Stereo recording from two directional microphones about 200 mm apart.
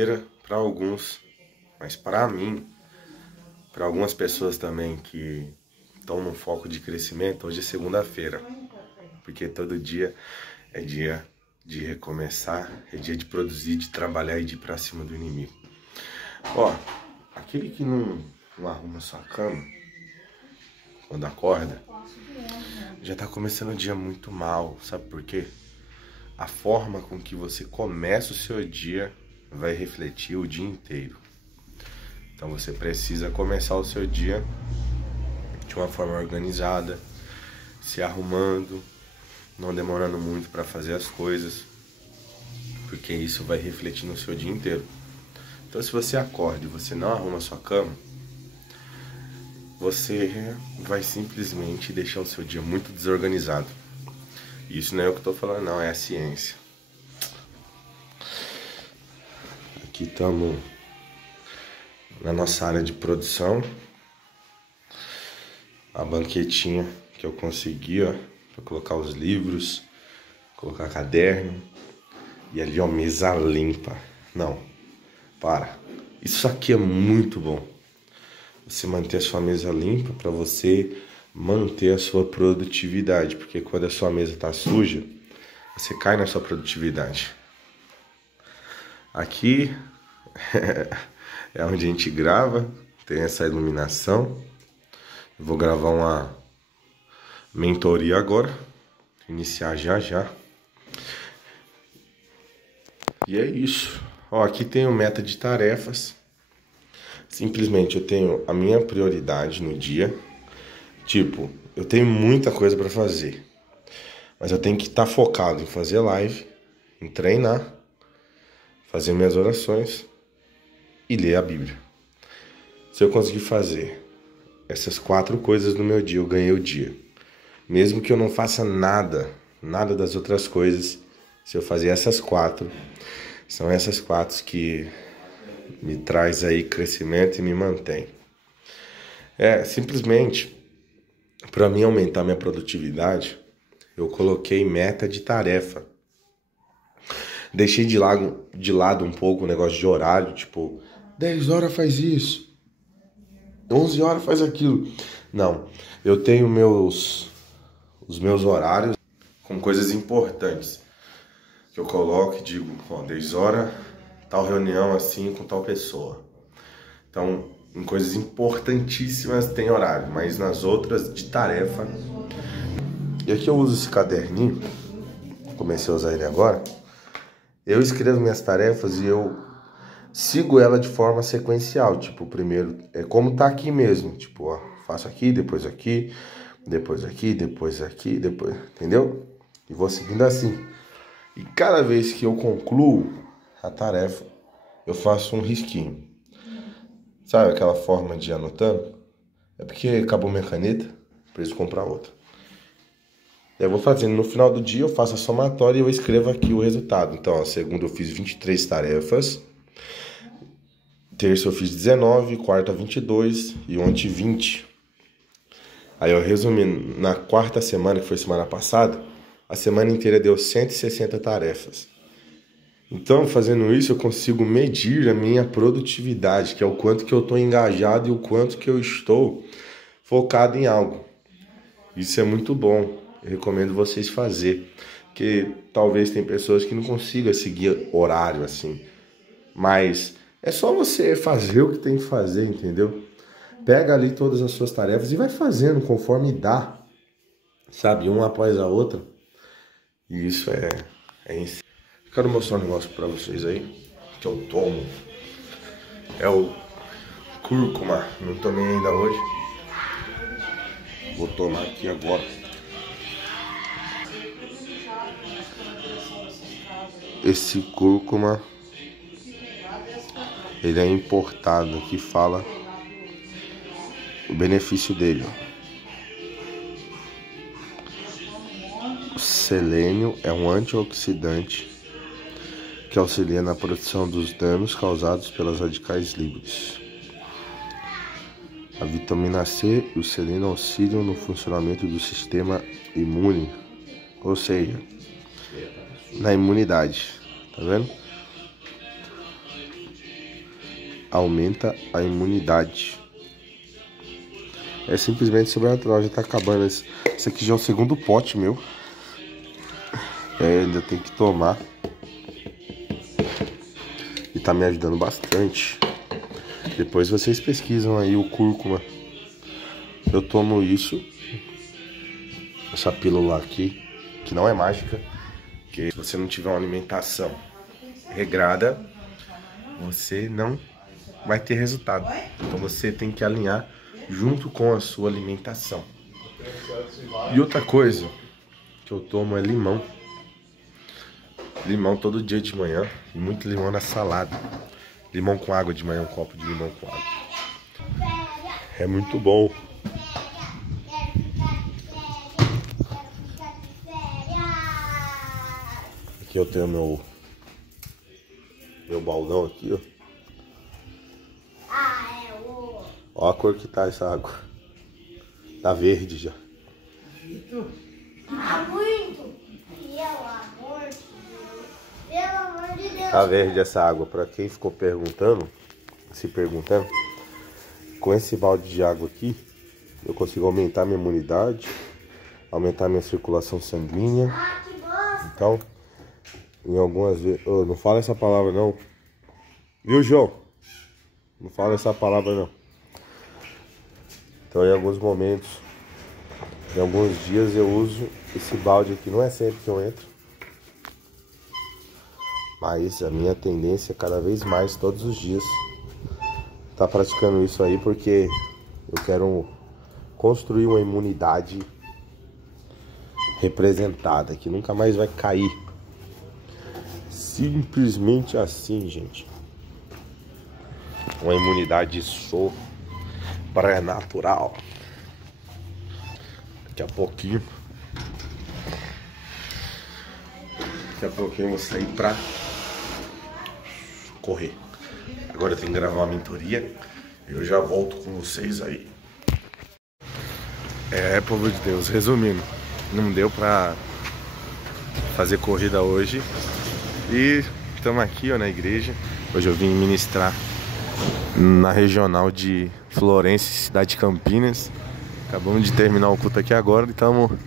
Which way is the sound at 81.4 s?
30° left (ahead or behind).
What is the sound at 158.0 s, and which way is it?
Speech, 5° left (ahead or behind).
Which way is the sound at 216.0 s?
Centre (ahead or behind).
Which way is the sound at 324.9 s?
15° right (ahead or behind).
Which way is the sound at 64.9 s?
5° left (ahead or behind).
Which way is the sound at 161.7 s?
5° left (ahead or behind).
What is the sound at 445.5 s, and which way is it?
Speech, centre (ahead or behind).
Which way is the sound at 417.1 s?
20° right (ahead or behind).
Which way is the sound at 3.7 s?
5° left (ahead or behind).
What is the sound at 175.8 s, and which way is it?
Speech, 5° left (ahead or behind).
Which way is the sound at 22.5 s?
5° left (ahead or behind).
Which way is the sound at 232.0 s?
Centre (ahead or behind).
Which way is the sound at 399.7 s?
20° left (ahead or behind).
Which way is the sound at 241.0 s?
10° right (ahead or behind).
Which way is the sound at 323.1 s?
20° right (ahead or behind).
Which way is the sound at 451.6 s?
45° right (ahead or behind).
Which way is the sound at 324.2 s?
Centre (ahead or behind).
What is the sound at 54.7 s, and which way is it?
Speech, 5° left (ahead or behind).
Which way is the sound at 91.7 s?
5° left (ahead or behind).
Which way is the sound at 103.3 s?
Centre (ahead or behind).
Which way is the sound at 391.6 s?
15° left (ahead or behind).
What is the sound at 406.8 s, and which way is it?
Speech, 20° right (ahead or behind).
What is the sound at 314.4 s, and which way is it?
Speech, 10° left (ahead or behind).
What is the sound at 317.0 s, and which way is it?
Speech, 5° left (ahead or behind).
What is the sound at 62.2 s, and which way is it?
Speech, 5° left (ahead or behind).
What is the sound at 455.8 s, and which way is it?
Speech, 45° right (ahead or behind).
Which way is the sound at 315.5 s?
10° left (ahead or behind).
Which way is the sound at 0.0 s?
5° left (ahead or behind).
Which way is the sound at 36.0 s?
5° left (ahead or behind).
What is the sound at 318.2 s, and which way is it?
Speech, 10° right (ahead or behind).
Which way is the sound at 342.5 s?
10° right (ahead or behind).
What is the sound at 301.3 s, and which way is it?
Speech, 10° left (ahead or behind).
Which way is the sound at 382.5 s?
5° left (ahead or behind).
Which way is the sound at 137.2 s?
10° left (ahead or behind).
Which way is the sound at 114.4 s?
5° left (ahead or behind).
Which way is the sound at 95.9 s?
5° left (ahead or behind).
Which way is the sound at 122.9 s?
10° right (ahead or behind).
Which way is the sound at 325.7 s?
Centre (ahead or behind).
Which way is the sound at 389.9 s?
15° left (ahead or behind).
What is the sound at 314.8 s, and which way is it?
Speech, 5° right (ahead or behind).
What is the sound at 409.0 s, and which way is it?
Speech, 20° right (ahead or behind).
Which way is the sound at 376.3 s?
10° left (ahead or behind).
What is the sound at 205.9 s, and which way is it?
Speech, 10° left (ahead or behind).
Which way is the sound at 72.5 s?
15° left (ahead or behind).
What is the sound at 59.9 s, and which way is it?
Speech, 20° right (ahead or behind).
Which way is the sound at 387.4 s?
20° left (ahead or behind).